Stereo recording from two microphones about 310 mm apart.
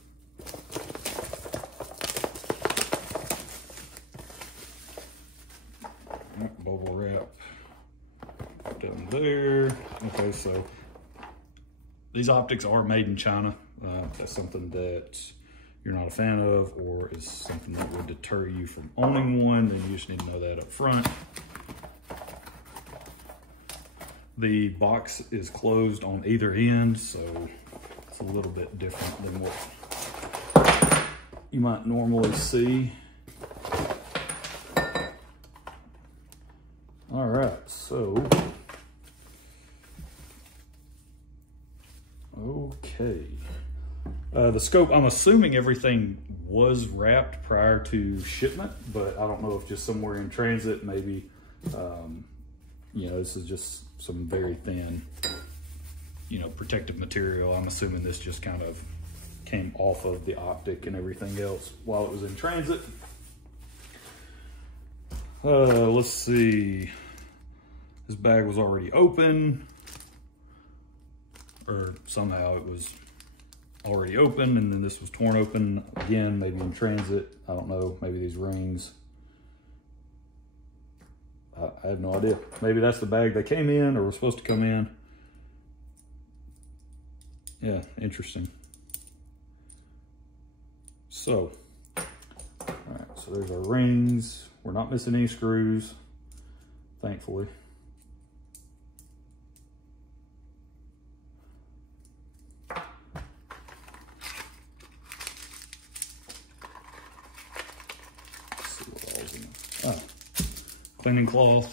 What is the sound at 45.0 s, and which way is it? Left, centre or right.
Speech, left.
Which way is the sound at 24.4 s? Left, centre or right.
Left.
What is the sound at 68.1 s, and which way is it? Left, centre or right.
Speech, left.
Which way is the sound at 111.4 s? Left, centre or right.
Left.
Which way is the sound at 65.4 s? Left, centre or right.
Left.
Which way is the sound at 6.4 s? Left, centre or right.
Left.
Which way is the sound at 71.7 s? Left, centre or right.
Left.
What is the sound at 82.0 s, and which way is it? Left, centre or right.
Speech, centre.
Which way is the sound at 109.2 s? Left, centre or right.
Centre.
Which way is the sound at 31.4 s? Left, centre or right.
Centre.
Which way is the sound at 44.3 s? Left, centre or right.
Centre.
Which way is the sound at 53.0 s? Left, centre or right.
Centre.